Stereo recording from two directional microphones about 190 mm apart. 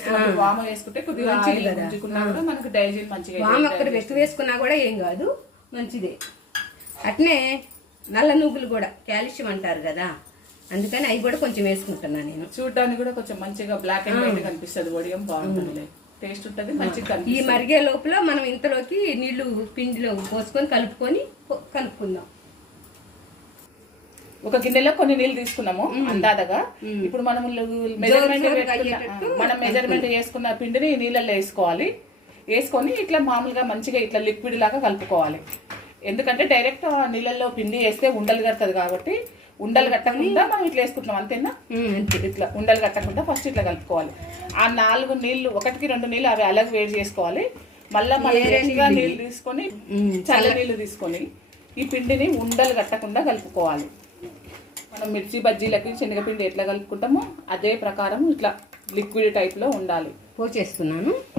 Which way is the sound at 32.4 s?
35° left (ahead or behind).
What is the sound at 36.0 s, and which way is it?
Speech, 35° left (ahead or behind).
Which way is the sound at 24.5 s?
35° left (ahead or behind).